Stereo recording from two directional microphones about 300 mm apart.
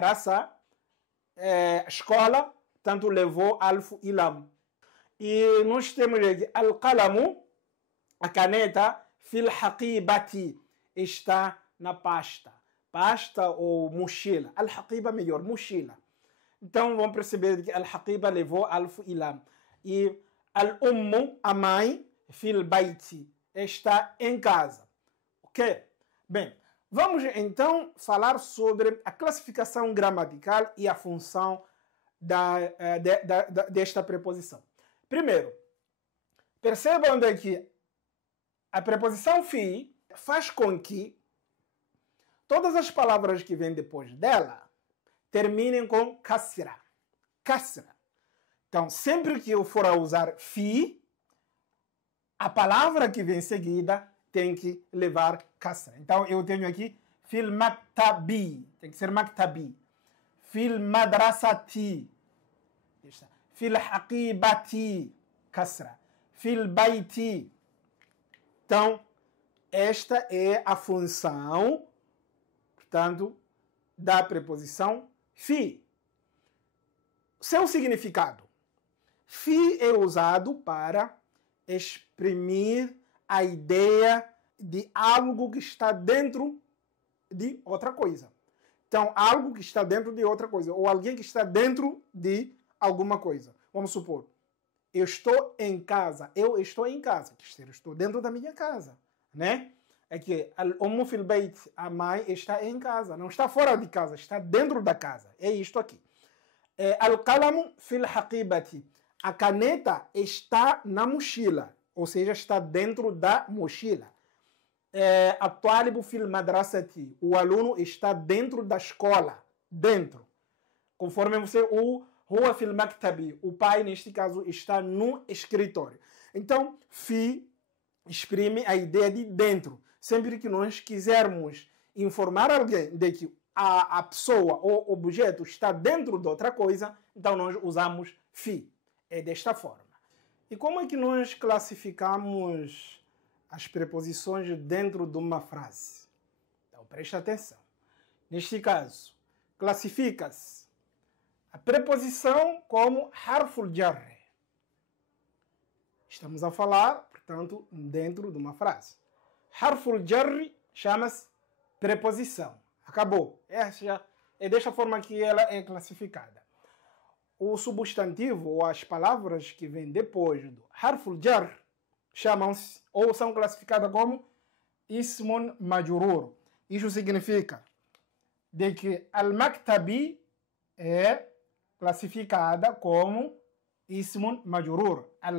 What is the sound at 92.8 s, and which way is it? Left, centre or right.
Speech, centre.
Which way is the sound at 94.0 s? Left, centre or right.
Centre.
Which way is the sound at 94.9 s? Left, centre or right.
Centre.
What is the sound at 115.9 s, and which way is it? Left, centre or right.
Speech, centre.